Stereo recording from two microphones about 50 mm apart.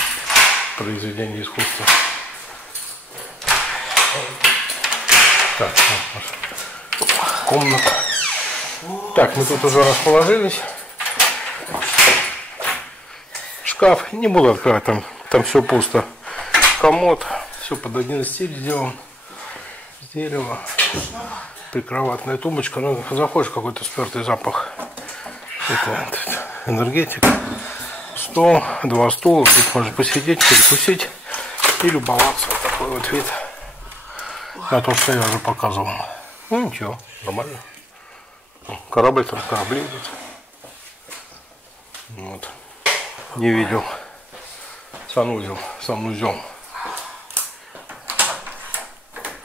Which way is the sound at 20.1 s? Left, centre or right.
Left.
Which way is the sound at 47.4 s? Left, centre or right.
Right.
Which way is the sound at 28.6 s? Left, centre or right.
Left.